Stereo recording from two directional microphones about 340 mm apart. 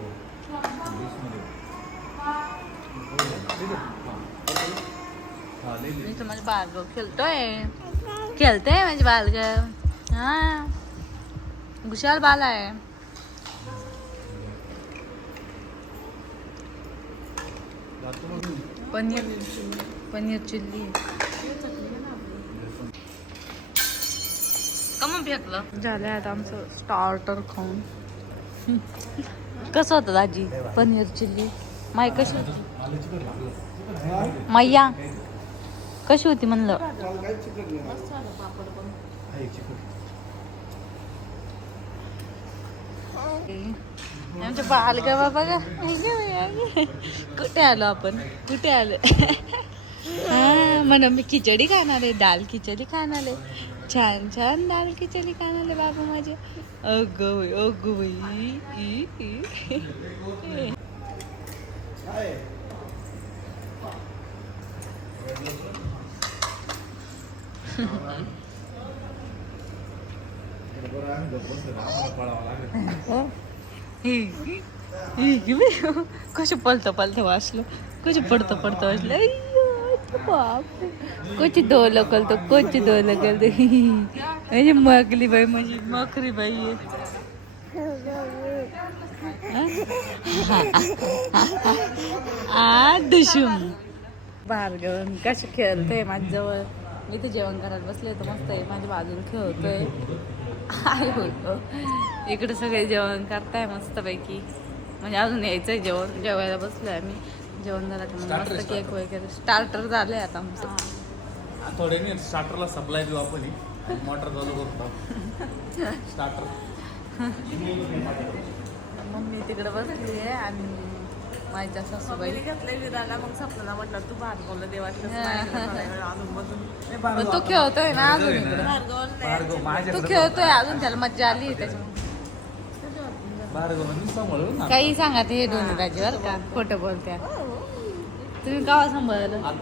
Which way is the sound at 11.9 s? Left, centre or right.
Centre.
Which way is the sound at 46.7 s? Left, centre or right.
Centre.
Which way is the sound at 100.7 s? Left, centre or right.
Centre.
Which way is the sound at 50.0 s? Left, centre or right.
Centre.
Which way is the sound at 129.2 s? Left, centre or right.
Centre.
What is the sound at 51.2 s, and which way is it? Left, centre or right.
A woman's voice, right.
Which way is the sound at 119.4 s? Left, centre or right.
Centre.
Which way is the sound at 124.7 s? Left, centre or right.
Centre.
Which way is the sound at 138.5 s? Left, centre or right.
Centre.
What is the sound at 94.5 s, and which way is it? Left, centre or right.
Speech, centre.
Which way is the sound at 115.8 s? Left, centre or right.
Centre.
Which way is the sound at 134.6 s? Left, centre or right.
Centre.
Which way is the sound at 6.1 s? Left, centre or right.
Centre.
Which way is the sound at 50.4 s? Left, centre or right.
Right.